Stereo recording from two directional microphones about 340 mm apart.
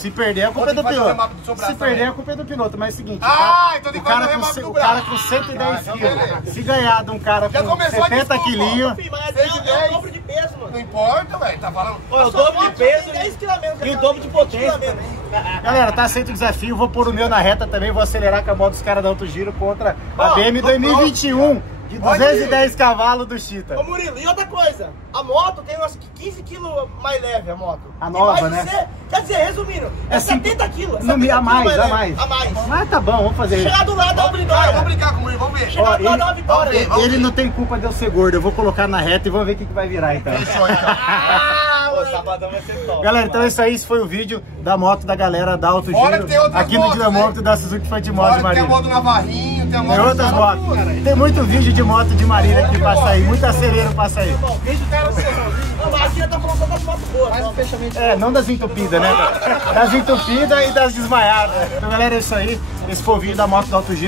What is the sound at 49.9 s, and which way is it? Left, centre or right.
Speech, centre.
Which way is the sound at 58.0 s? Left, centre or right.
Centre.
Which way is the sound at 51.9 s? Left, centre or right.
Centre.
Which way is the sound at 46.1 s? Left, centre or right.
Centre.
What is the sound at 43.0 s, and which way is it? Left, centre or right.
Speech, centre.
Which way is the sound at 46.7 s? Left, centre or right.
Centre.